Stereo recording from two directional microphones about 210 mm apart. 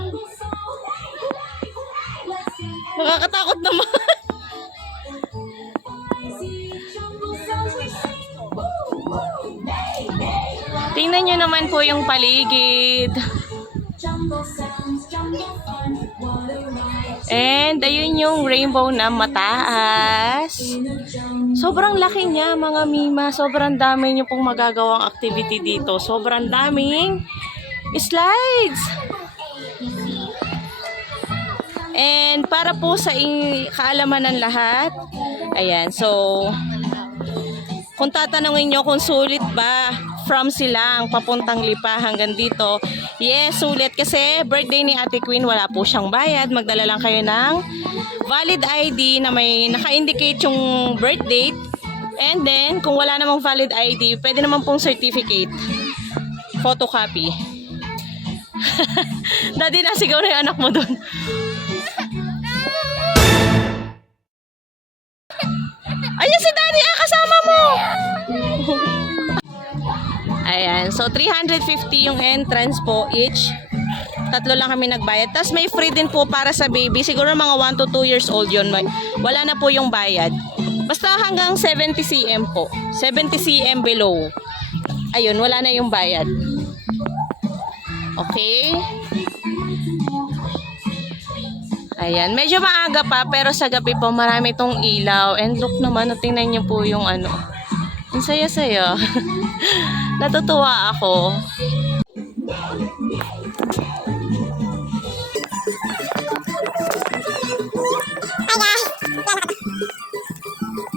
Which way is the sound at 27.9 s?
15° left (ahead or behind).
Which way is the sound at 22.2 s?
20° left (ahead or behind).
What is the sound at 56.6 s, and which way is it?
Speech, 25° left (ahead or behind).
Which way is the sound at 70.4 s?
5° left (ahead or behind).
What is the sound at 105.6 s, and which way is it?
Music, 20° right (ahead or behind).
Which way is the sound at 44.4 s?
20° left (ahead or behind).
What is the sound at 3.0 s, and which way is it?
Speech, 20° left (ahead or behind).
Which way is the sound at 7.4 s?
30° right (ahead or behind).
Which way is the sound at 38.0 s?
20° left (ahead or behind).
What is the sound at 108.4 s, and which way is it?
Music, centre (ahead or behind).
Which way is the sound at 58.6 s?
15° left (ahead or behind).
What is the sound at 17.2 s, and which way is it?
Speech, 5° left (ahead or behind).